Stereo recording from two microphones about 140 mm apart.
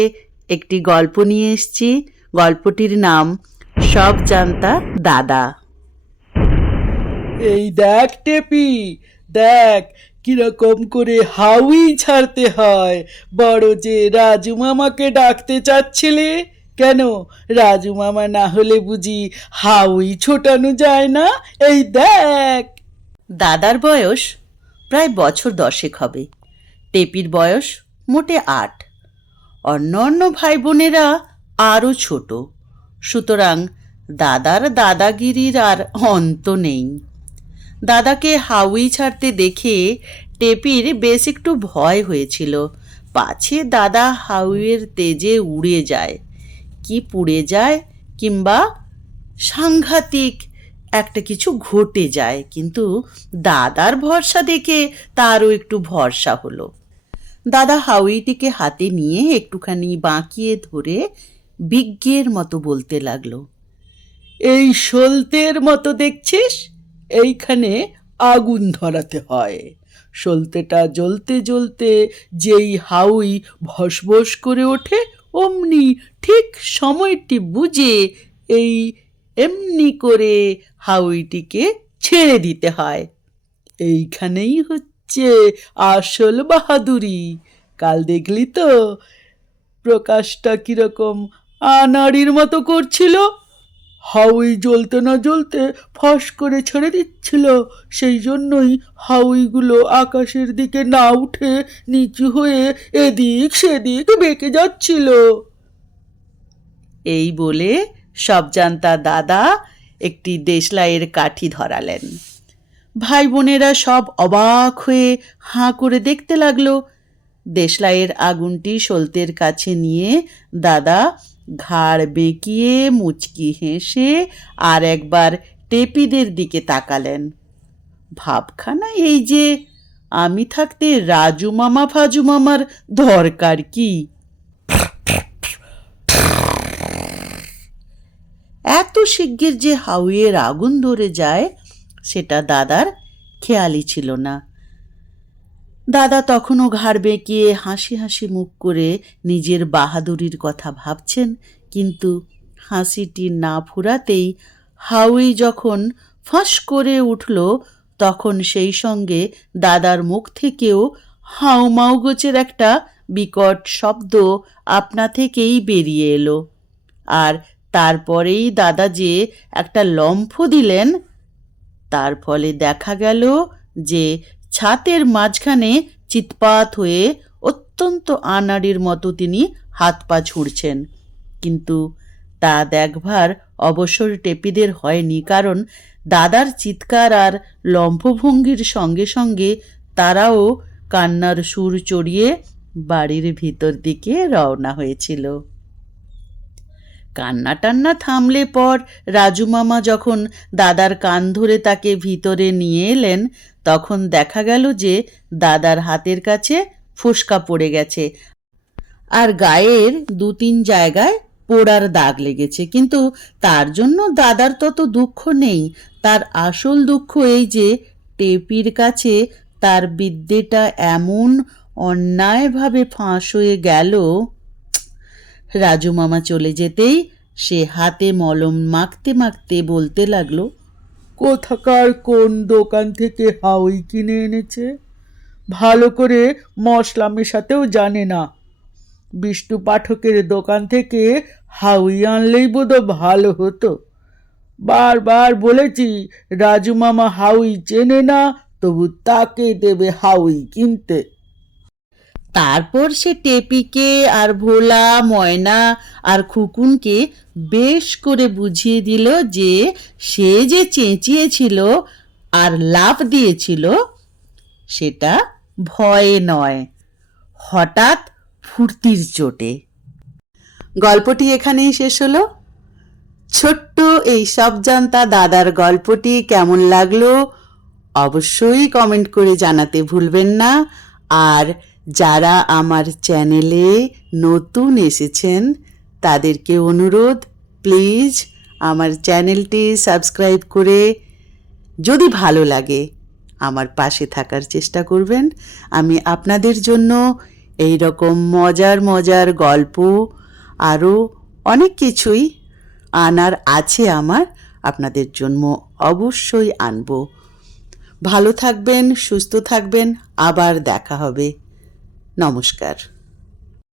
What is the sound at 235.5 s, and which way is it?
Speech, 5° right (ahead or behind).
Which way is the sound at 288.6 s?
15° right (ahead or behind).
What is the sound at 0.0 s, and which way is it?
A woman's voice, 10° right (ahead or behind).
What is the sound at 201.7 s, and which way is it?
Speech, 5° right (ahead or behind).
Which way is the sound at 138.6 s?
10° right (ahead or behind).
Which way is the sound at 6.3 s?
Centre (ahead or behind).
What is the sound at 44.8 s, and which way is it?
A woman's voice, 10° right (ahead or behind).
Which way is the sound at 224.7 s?
30° right (ahead or behind).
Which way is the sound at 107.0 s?
Centre (ahead or behind).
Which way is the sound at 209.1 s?
35° right (ahead or behind).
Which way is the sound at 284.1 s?
10° right (ahead or behind).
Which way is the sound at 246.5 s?
5° right (ahead or behind).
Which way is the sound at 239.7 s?
15° right (ahead or behind).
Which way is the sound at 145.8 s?
10° right (ahead or behind).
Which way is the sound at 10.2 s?
Centre (ahead or behind).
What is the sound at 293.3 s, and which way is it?
Speech, 10° right (ahead or behind).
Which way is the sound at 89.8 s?
Centre (ahead or behind).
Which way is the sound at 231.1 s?
30° right (ahead or behind).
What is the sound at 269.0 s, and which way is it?
Speech, 15° right (ahead or behind).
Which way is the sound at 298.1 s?
10° right (ahead or behind).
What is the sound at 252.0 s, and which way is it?
Speech, 35° right (ahead or behind).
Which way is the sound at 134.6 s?
10° right (ahead or behind).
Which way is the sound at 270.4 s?
20° right (ahead or behind).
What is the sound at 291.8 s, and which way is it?
Speech, 10° right (ahead or behind).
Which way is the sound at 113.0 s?
5° right (ahead or behind).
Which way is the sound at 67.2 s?
10° right (ahead or behind).